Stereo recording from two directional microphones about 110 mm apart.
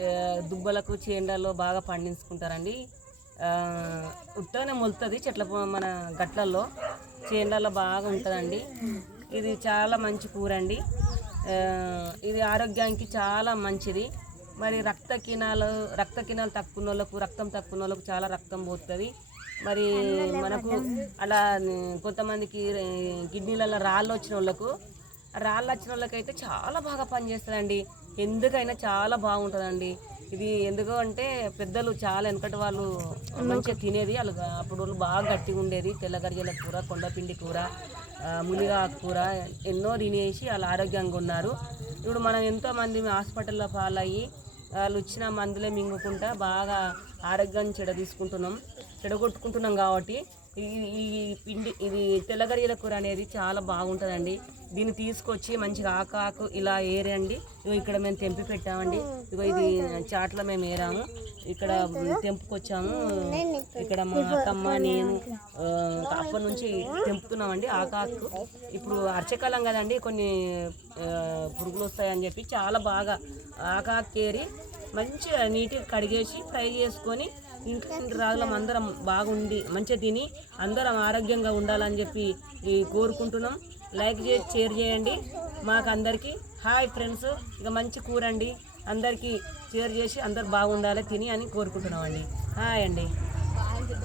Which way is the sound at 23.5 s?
35° right (ahead or behind).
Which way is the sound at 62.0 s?
25° right (ahead or behind).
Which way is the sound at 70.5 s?
40° right (ahead or behind).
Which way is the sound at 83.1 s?
25° right (ahead or behind).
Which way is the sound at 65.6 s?
65° right (ahead or behind).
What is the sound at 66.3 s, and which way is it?
Speech, 40° right (ahead or behind).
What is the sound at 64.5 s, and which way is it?
Speech, 75° right (ahead or behind).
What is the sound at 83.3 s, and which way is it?
Speech, 45° right (ahead or behind).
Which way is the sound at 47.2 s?
40° right (ahead or behind).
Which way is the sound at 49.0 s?
40° right (ahead or behind).